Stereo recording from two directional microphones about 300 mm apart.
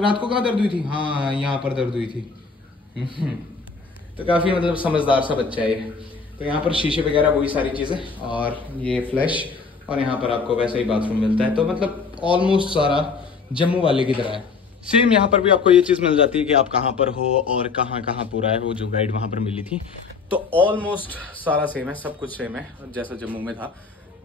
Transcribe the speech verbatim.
रात को कहाँ दर्द हुई थी? हाँ यहाँ पर दर्द हुई थी। तो काफी मतलब समझदार सा बच्चा है ये। तो यहाँ पर शीशे वगैरह वही सारी चीजें और ये फ्लैश और यहाँ पर आपको वैसा ही बाथरूम मिलता है। तो मतलब ऑलमोस्ट सारा जम्मू वाले की तरह है। सेम यहाँ पर भी आपको ये चीज़ मिल जाती है कि आप कहाँ पर हो और कहाँ कहाँ पूरा है, वो जो गाइड वहाँ पर मिली थी। तो ऑलमोस्ट सारा सेम है, सब कुछ सेम है जैसा जम्मू में था।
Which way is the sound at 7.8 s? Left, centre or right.
Centre.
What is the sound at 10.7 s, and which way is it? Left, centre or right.
Speech, centre.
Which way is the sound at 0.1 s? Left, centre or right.
Centre.